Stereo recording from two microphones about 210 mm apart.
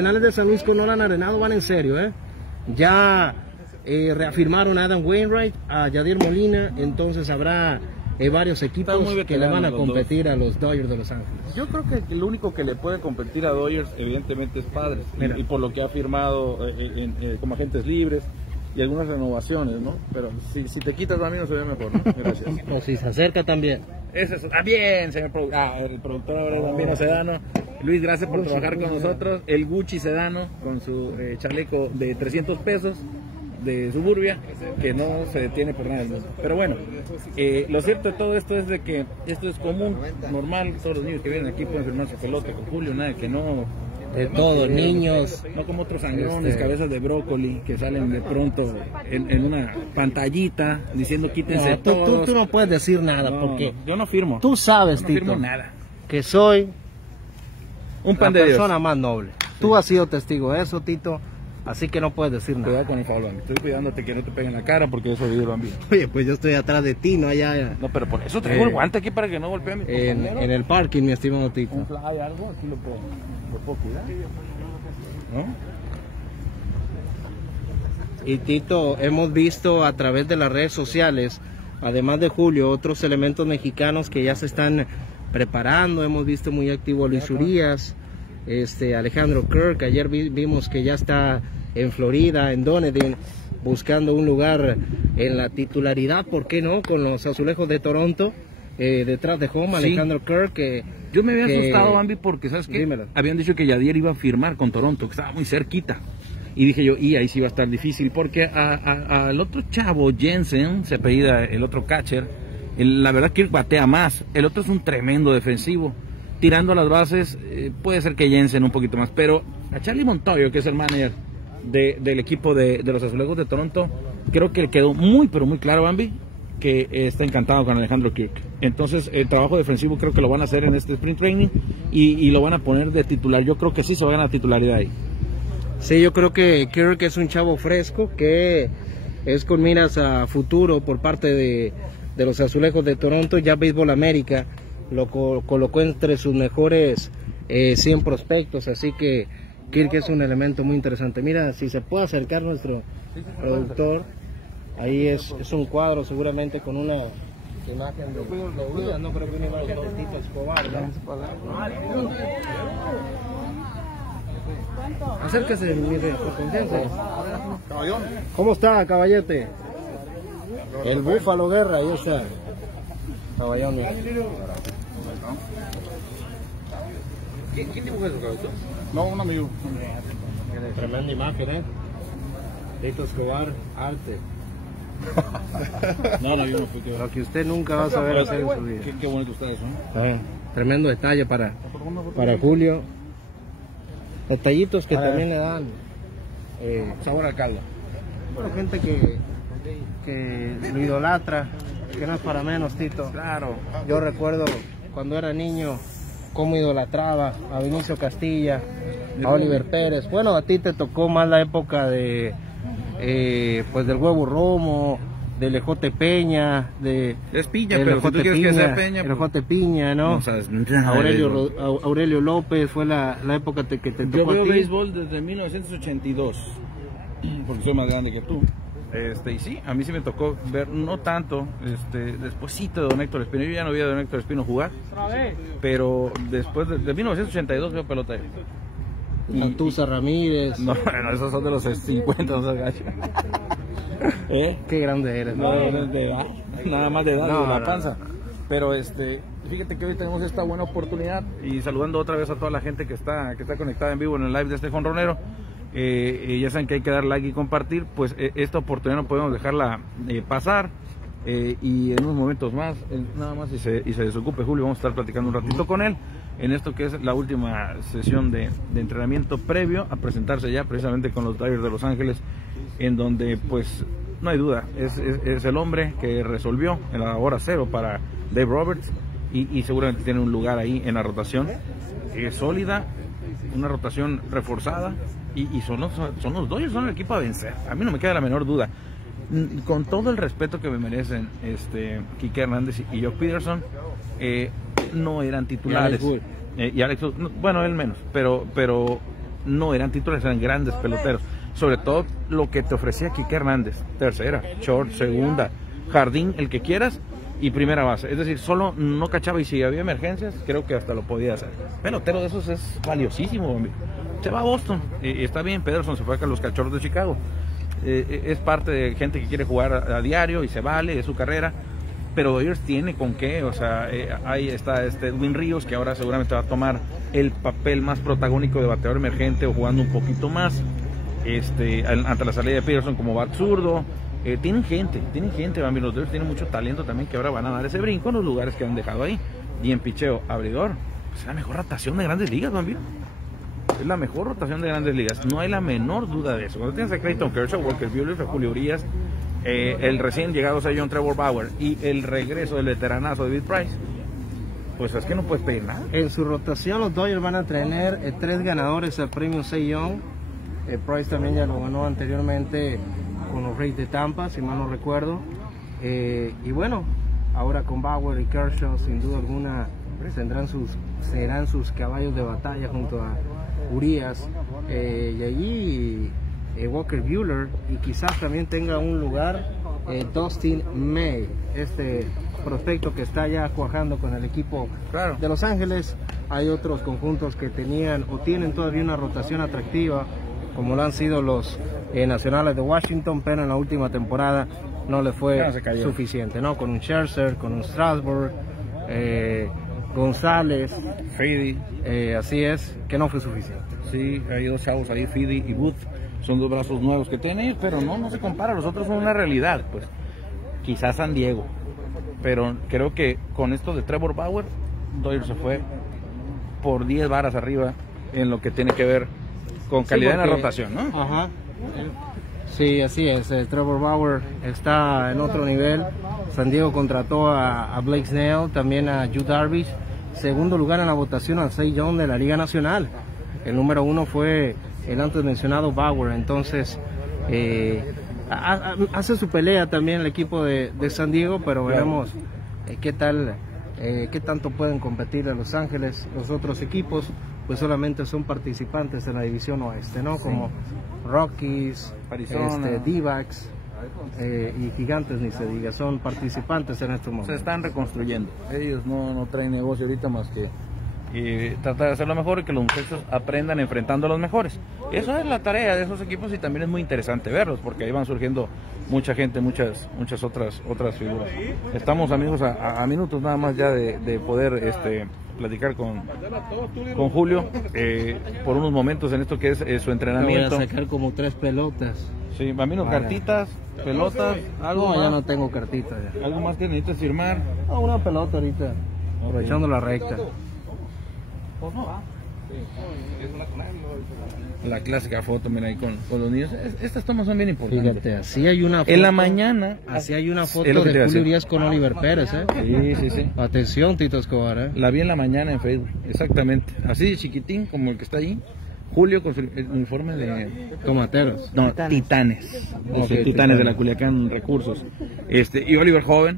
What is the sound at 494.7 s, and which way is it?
Speech, 50° right (ahead or behind).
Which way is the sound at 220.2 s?
55° right (ahead or behind).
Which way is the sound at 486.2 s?
40° right (ahead or behind).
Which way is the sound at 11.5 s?
20° right (ahead or behind).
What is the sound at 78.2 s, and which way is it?
Speech, 30° left (ahead or behind).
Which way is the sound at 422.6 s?
35° left (ahead or behind).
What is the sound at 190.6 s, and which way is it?
A man's voice, 50° right (ahead or behind).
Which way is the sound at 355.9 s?
10° left (ahead or behind).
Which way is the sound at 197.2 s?
50° right (ahead or behind).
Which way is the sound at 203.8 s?
15° left (ahead or behind).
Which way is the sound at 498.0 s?
50° left (ahead or behind).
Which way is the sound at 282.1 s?
10° right (ahead or behind).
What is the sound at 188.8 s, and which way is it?
Speech, 30° right (ahead or behind).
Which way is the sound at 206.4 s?
30° left (ahead or behind).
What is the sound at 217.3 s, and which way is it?
A man's voice, 55° right (ahead or behind).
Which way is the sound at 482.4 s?
Centre (ahead or behind).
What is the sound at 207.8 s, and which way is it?
Speech, 10° left (ahead or behind).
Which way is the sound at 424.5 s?
Centre (ahead or behind).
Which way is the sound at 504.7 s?
50° right (ahead or behind).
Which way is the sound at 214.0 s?
15° right (ahead or behind).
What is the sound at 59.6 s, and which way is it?
Speech, 15° left (ahead or behind).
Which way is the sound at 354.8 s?
15° right (ahead or behind).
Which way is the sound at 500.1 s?
50° left (ahead or behind).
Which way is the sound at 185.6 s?
40° right (ahead or behind).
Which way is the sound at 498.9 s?
50° right (ahead or behind).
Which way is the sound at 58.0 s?
55° right (ahead or behind).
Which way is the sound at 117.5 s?
45° right (ahead or behind).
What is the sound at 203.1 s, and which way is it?
Speech, 10° right (ahead or behind).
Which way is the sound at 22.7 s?
45° right (ahead or behind).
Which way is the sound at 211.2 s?
10° right (ahead or behind).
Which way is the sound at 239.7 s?
30° left (ahead or behind).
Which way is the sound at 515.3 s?
50° right (ahead or behind).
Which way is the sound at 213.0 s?
Centre (ahead or behind).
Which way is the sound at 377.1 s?
10° left (ahead or behind).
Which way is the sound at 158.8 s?
20° right (ahead or behind).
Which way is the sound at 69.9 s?
40° left (ahead or behind).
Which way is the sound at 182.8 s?
35° right (ahead or behind).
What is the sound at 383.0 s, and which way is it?
Speech, 10° left (ahead or behind).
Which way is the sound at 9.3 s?
55° right (ahead or behind).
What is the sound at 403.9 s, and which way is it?
Speech, 45° right (ahead or behind).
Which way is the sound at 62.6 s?
50° right (ahead or behind).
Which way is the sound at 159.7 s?
40° right (ahead or behind).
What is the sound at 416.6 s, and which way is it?
A man's voice, centre (ahead or behind).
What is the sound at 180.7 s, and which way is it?
Speech, 35° right (ahead or behind).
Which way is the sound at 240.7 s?
10° right (ahead or behind).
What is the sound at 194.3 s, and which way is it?
Speech, 30° right (ahead or behind).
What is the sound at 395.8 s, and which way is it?
Speech, 5° right (ahead or behind).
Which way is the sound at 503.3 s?
50° left (ahead or behind).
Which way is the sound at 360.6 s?
10° left (ahead or behind).